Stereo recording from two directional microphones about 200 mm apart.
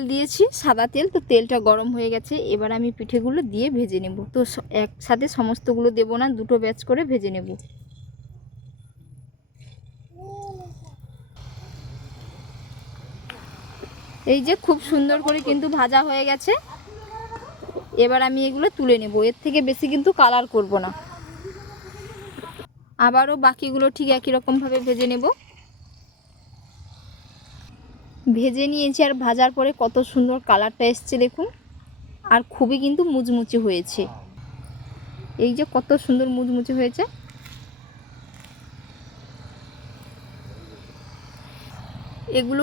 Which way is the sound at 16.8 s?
5° right (ahead or behind).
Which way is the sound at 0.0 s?
65° left (ahead or behind).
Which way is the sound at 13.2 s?
5° right (ahead or behind).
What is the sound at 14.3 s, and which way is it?
Speech, 45° left (ahead or behind).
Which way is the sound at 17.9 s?
60° left (ahead or behind).